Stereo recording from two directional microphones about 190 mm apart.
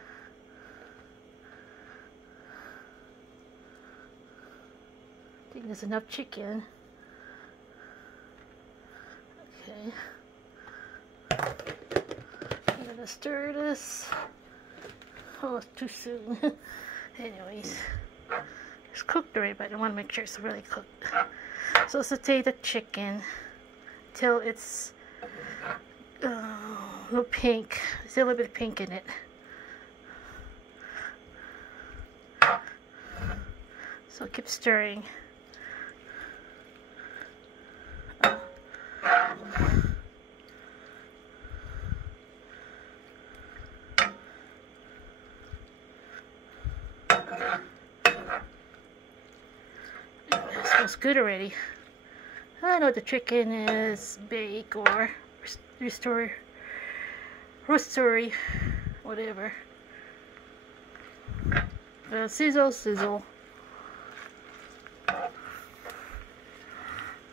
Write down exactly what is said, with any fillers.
I think there's enough chicken. Okay. I'm gonna stir this. Oh, it's too soon. Anyways, it's cooked already, but I want to make sure it's really cooked. So saute the chicken till it's uh, a little pink. There's a little bit of pink in it. So keep stirring. It smells good already. I know the chicken is bake or restore, roastery, whatever. Uh, sizzle, sizzle.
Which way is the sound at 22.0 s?
35° left (ahead or behind).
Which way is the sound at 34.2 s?
45° left (ahead or behind).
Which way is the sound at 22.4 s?
40° left (ahead or behind).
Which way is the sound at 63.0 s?
30° left (ahead or behind).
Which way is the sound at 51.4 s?
50° left (ahead or behind).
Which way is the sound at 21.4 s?
40° left (ahead or behind).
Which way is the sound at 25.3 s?
40° left (ahead or behind).